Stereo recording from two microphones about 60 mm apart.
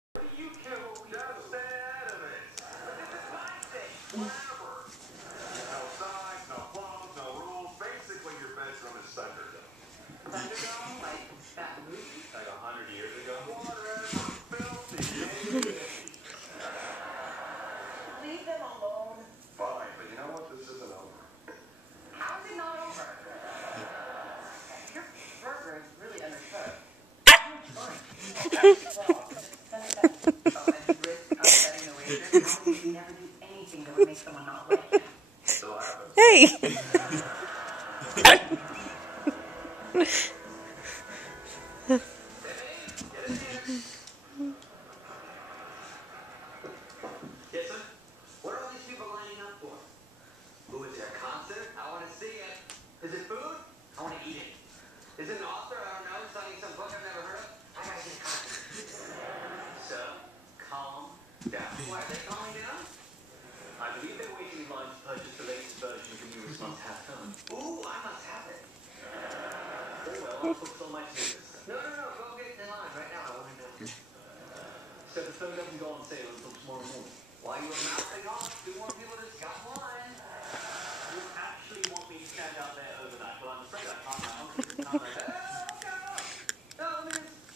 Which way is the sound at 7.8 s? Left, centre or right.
Right.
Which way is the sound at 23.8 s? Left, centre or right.
Right.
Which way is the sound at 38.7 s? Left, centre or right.
Centre.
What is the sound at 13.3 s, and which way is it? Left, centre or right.
Music, centre.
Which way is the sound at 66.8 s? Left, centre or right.
Right.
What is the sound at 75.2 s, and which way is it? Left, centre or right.
Speech, right.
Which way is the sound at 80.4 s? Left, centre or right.
Centre.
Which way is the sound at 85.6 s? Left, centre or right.
Centre.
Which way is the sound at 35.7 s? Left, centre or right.
Right.